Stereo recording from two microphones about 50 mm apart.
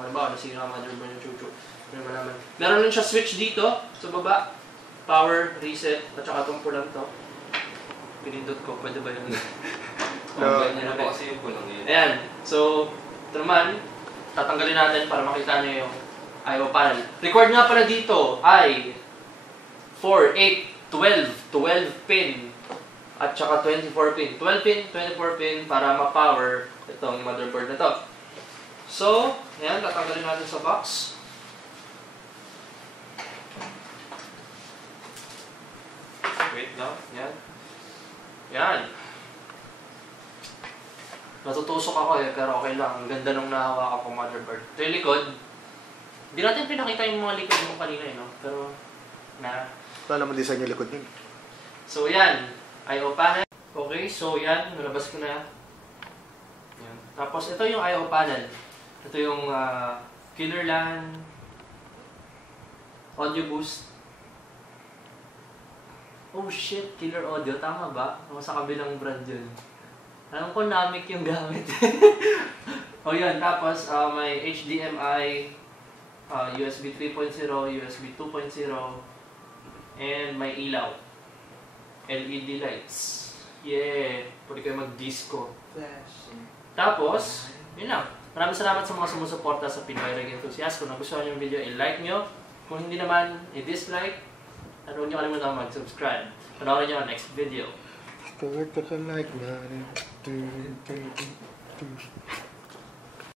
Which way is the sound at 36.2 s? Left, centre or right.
Centre.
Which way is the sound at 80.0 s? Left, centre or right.
Centre.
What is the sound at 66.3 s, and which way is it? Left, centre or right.
Speech, centre.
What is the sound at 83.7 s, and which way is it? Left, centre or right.
Speech, centre.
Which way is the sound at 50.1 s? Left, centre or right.
Centre.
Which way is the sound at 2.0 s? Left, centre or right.
Centre.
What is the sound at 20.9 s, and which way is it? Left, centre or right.
Speech, centre.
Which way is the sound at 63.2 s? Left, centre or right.
Left.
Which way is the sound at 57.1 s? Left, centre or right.
Centre.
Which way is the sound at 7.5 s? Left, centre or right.
Centre.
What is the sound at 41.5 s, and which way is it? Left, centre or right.
A man's voice, centre.